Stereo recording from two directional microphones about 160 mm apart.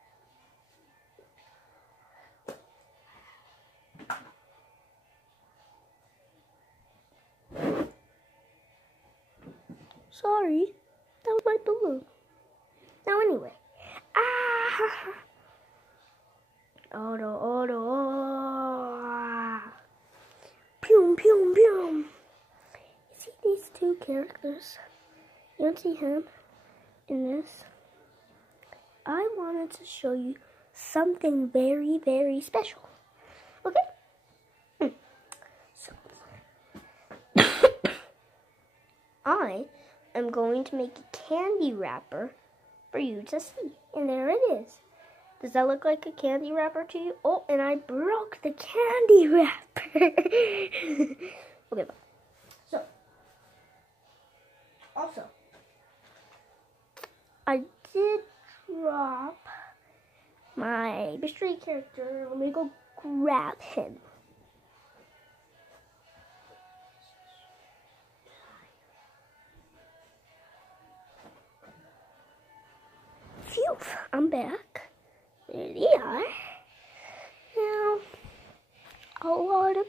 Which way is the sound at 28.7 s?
15° right (ahead or behind).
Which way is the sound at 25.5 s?
20° right (ahead or behind).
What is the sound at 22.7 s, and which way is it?
Whispering, 5° right (ahead or behind).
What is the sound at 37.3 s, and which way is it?
Cough, centre (ahead or behind).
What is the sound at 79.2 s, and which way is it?
Speech, 5° right (ahead or behind).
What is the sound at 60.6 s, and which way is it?
A woman's voice, centre (ahead or behind).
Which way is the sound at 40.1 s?
5° right (ahead or behind).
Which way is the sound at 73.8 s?
5° right (ahead or behind).